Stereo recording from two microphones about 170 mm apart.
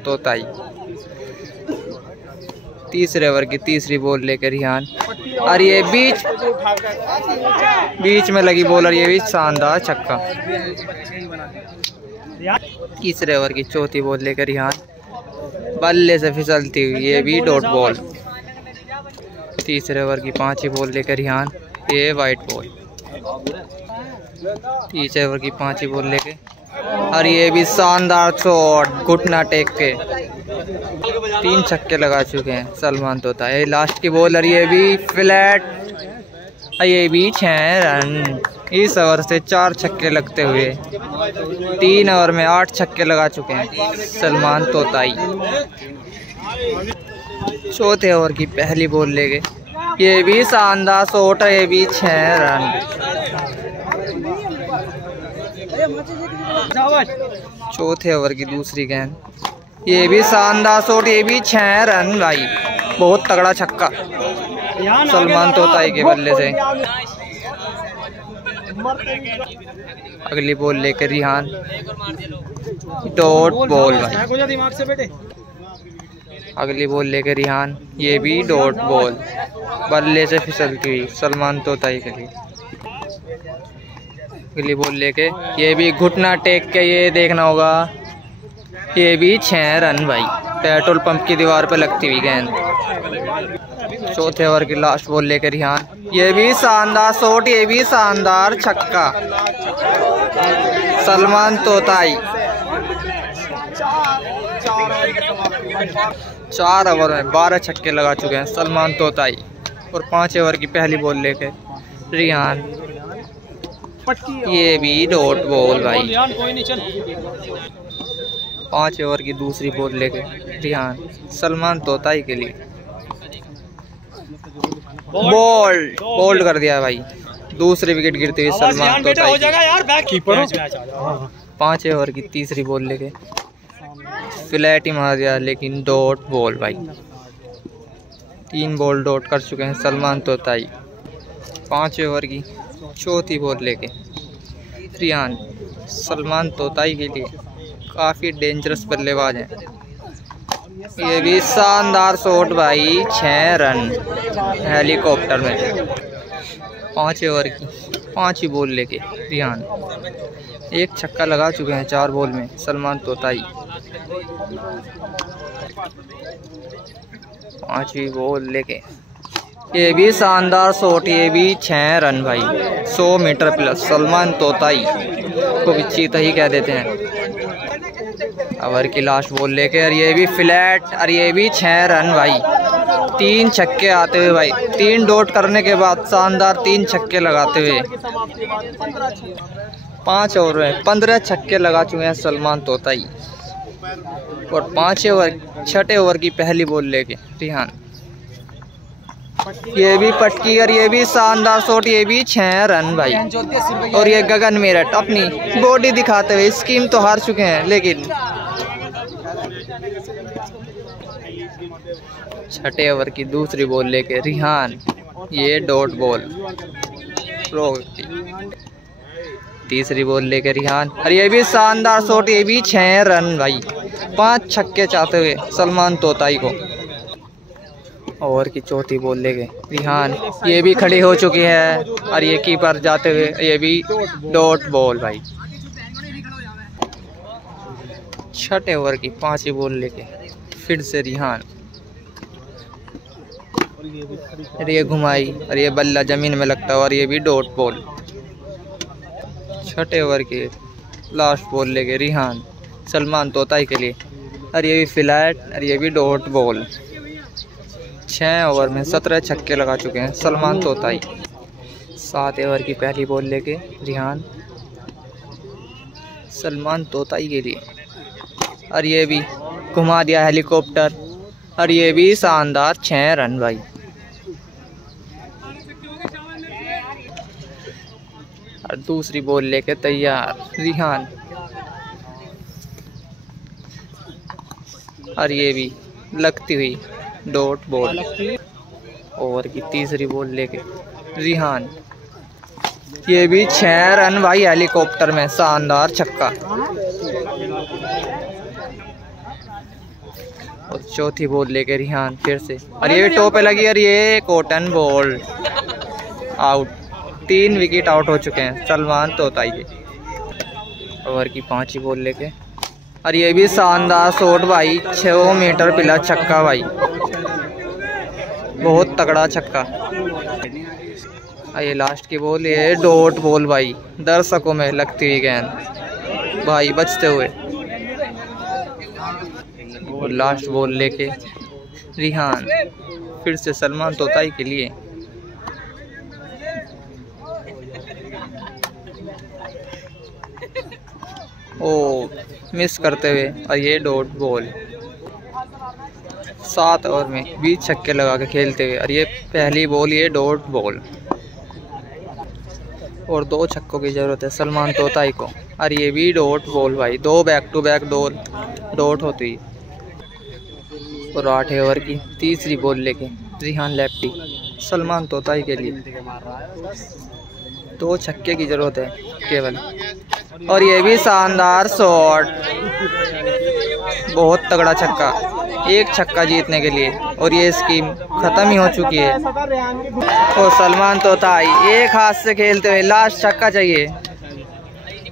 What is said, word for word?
तोताई तीसरे ओवर की तीसरी बॉल लेकर रिहान, और ये बीच बीच में लगी बॉल और ये भी शानदार छक्का। तीसरे ओवर की चौथी बॉल लेकर रिहान, बल्ले से फिसलती हुई ये भी डॉट बॉल। तीसरे ओवर की पांचवी बॉल लेकर रिहान, ये वाइट बॉल। तीसरे ओवर की पांचवी बॉल लेके और ये भी शानदार शॉट घुटना टेक के। तीन छक्के लगा चुके हैं सलमान तोता। ये लास्ट की बॉल और ये भी फ्लैट, ये भी छह रन। इस ओवर से चार छक्के लगते हुए तीन ओवर में आठ छक्के लगा चुके हैं सलमान तोताई। चौथे ओवर की पहली बॉल ले गए, ये भी शानदार शॉट है, ये भी छह रन। चौथे ओवर की दूसरी गेंद, ये भी शानदार शॉट, ये भी छह रन। भाई बहुत तगड़ा छक्का सलमान तोताई के बल्ले से। अगली बॉल लेकर रिहान, डॉट बॉल। भाई अगली बॉल लेकर रिहान, ये भी डॉट बॉल, बल्ले से फिसलती हुई सलमान तोताई के लिए। अगली बॉल लेके ये भी घुटना टेक के, ये देखना होगा, ये भी छह रन। भाई पेट्रोल पंप की दीवार पे लगती हुई गेंद। चौथे ओवर की लास्ट बॉल लेकर रिहान, ये भी शानदार शॉट, ये भी शानदार छक्का सलमान तोताई। चार ओवर में बारह छक्के लगा चुके हैं सलमान तोताई। और पाँच ओवर की पहली बॉल लेकर रिहान, ये भी डॉट बॉल। भाई पाँच ओवर की दूसरी बॉल लेकर रिहान सलमान तोताई के लिए बॉल बोल्ड कर दिया। भाई दूसरी विकेट गिरती हुई सलमान तोताई। पाँच ओवर की तीसरी बॉल लेके फ्लैट ही मार दिया, लेकिन डॉट बॉल। भाई तीन बॉल डॉट कर चुके हैं सलमान तोताई। पाँच ओवर की चौथी बॉल लेके रिहान सलमान तोताई के लिए काफ़ी डेंजरस बल्लेबाज हैं, ये भी शानदार शॉट। भाई छः रन हेलीकॉप्टर में। पाँच ओवर की पाँच ही बॉल लेके रिहान, एक छक्का लगा चुके हैं चार बॉल में सलमान तोताई। पांचवी बॉल लेके ये भी शानदार शॉट, ये भी छः रन। भाई सौ मीटर प्लस सलमान तोताई को भी चीता ही कह देते हैं। ओवर की लास्ट बॉल लेके और ये भी फ्लैट और ये भी छः रन। भाई तीन छक्के आते हुए, भाई तीन डॉट करने के बाद शानदार तीन छक्के लगाते हुए पाँच ओवर में पंद्रह छक्के लगा चुके हैं सलमान तोताई। और पाँच ओवर छठे ओवर की पहली बॉल लेके रिहान, ये भी पटकी और ये भी शानदार शॉट, ये भी छह रन भाई। और ये गगन मेरठ अपनी बॉडी दिखाते हुए स्कीम तो हार चुके हैं, लेकिन छठे ओवर की दूसरी बॉल लेके रिहान, ये डॉट बॉल तीसरी बॉल लेके रिहान और ये भी शानदार शॉट, ये भी छह रन भाई। पांच छक्के चाहते हुए सलमान तोताई को। ओवर की चौथी बॉल लेके रिहान, ये भी खड़ी हो चुकी है और ये कीपर जाते हुए, ये भी डॉट बॉल भाई। छठे ओवर की पांचवी बॉल लेके फिर से रिहान, और ये घुमाई और ये बल्ला जमीन में लगता है और ये भी डॉट बॉल। छठे ओवर के लास्ट बॉल लेके रिहान सलमान तोताई के लिए, और ये भी फ्लैट और ये भी डॉट बॉल। छः ओवर में सत्रह छक्के लगा चुके हैं सलमान तोताई। सात ओवर की पहली बॉल लेके रिहान सलमान तोताई के लिए, और ये भी घुमा दिया हेलीकॉप्टर और ये भी शानदार छः रन भाई। और दूसरी बॉल लेके तैयार रिहान, और ये भी लगती हुई डॉट बॉल। ओवर की तीसरी बॉल लेके रिहान, ये भी छह रन भाई हेलीकॉप्टर में, शानदार छक्का। और चौथी बॉल लेके रिहान फिर से, और ये भी टॉप पे लगी और ये कॉटन बॉल आउट। तीन विकेट आउट हो चुके हैं सलमान तोताई के। ओवर की पांचवी बॉल लेके, और ये भी शानदार शॉट भाई, छः मीटर पिला छक्का भाई, बहुत तगड़ा छक्का। ये लास्ट की बॉल, ये डॉट बॉल भाई, दर्शकों में लगती हुई गेंद भाई बचते हुए। और लास्ट बॉल लेके रिहान फिर से सलमान तोताई के लिए, ओ मिस करते हुए और ये डॉट बॉल। सात ओवर में बीस छक्के लगा के खेलते हुए, और ये पहली बॉल, ये डॉट बॉल। और दो छक्कों की ज़रूरत है सलमान तोताई को, और ये भी डॉट बॉल भाई, दो back to back doll dot होती है। और आठ ओवर की तीसरी बॉल लेके रिहान लेफ्टी सलमान तोताई के लिए, दो छक्के की ज़रूरत है केवल, और ये भी शानदार शॉट, बहुत तगड़ा छक्का, एक छक्का जीतने के लिए। और ये स्कीम ख़त्म ही हो चुकी है। और सलमान तोताई एक हाथ से खेलते हुए लास्ट छक्का चाहिए।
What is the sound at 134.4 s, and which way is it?
A man's voice, 5° left (ahead or behind).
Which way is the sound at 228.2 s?
Centre (ahead or behind).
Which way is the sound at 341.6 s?
5° left (ahead or behind).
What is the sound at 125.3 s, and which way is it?
A man's voice, 5° left (ahead or behind).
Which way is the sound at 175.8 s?
Centre (ahead or behind).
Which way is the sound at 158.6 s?
5° left (ahead or behind).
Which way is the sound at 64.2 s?
55° left (ahead or behind).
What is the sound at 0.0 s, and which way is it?
Speech, 5° left (ahead or behind).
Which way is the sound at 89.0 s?
10° left (ahead or behind).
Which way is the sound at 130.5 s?
75° left (ahead or behind).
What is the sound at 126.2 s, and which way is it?
A man's voice, 5° left (ahead or behind).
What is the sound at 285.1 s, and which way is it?
Speech, 5° left (ahead or behind).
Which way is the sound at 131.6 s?
5° left (ahead or behind).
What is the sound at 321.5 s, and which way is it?
A man's voice, 5° left (ahead or behind).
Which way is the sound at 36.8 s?
5° left (ahead or behind).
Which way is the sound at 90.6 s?
Centre (ahead or behind).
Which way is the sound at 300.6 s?
5° left (ahead or behind).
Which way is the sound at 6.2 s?
55° right (ahead or behind).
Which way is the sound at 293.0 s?
15° left (ahead or behind).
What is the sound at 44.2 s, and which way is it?
Speech, 5° left (ahead or behind).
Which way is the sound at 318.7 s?
5° left (ahead or behind).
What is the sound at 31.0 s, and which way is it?
A man's voice, 90° left.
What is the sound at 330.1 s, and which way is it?
A man's voice, 5° left (ahead or behind).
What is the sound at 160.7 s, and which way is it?
Speech, 10° left (ahead or behind).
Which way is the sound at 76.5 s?
5° left (ahead or behind).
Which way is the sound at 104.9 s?
70° left (ahead or behind).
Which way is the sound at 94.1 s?
5° left (ahead or behind).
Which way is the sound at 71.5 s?
55° left (ahead or behind).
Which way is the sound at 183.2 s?
5° left (ahead or behind).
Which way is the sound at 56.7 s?
90° left.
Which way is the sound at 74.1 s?
90° left.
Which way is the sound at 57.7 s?
5° left (ahead or behind).